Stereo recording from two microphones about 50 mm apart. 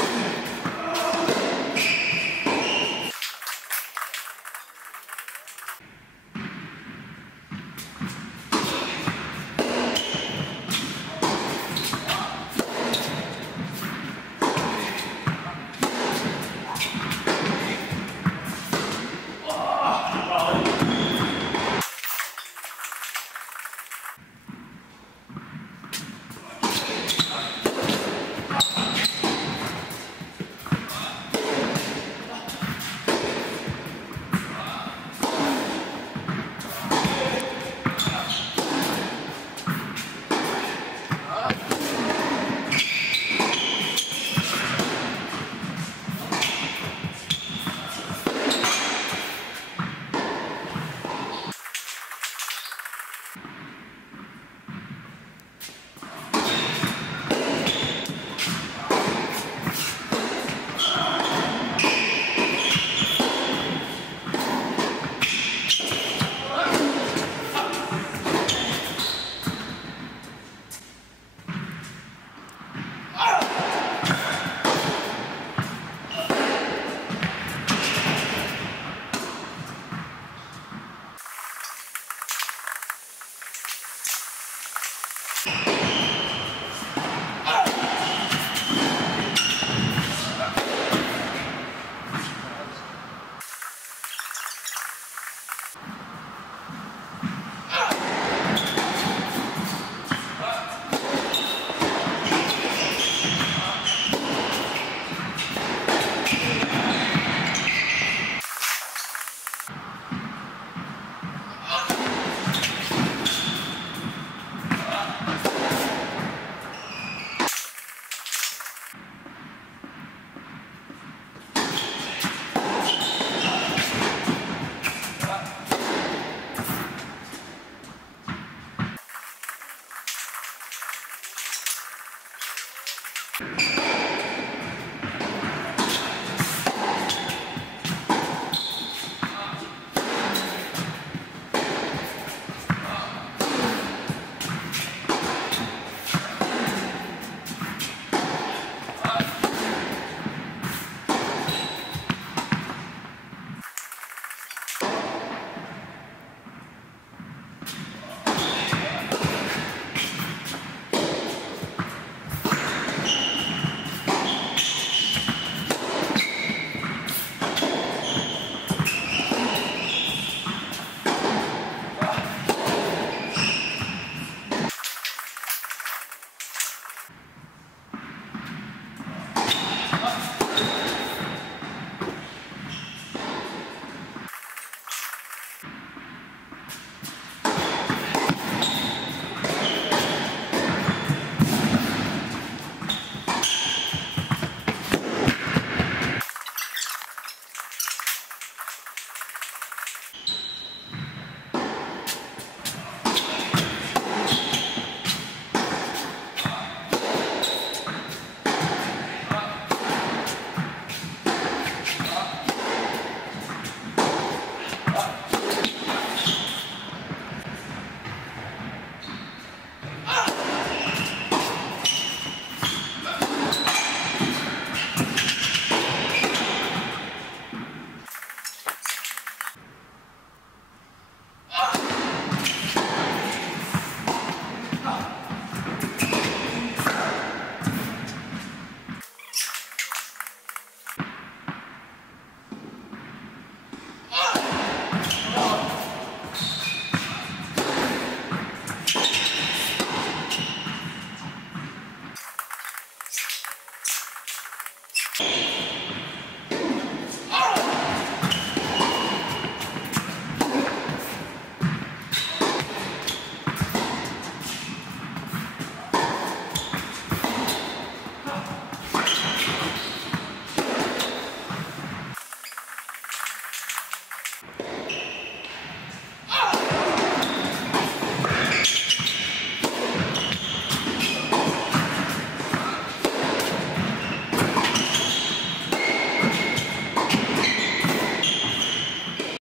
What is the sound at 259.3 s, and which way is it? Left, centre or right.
Music, centre.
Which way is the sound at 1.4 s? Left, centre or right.
Centre.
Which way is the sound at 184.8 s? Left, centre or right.
Centre.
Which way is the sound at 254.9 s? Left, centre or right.
Centre.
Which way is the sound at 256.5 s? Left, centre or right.
Centre.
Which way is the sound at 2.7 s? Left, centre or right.
Centre.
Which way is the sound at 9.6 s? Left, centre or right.
Right.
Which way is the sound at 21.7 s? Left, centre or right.
Centre.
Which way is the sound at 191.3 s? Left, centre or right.
Right.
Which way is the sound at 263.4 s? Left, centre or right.
Right.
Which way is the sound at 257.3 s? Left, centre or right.
Centre.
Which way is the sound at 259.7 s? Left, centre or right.
Centre.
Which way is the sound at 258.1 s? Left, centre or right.
Centre.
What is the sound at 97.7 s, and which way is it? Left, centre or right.
Slam, centre.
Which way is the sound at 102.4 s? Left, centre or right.
Right.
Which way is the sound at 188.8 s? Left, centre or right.
Centre.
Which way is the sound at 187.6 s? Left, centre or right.
Centre.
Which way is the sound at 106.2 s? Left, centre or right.
Centre.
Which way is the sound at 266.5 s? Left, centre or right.
Right.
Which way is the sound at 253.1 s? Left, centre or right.
Centre.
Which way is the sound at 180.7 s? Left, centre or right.
Centre.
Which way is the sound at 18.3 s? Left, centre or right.
Centre.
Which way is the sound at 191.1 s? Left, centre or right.
Centre.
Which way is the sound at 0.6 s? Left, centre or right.
Centre.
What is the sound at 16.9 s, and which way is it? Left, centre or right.
Thump, centre.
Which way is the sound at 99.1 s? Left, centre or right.
Centre.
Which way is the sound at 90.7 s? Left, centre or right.
Centre.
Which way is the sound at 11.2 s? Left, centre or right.
Centre.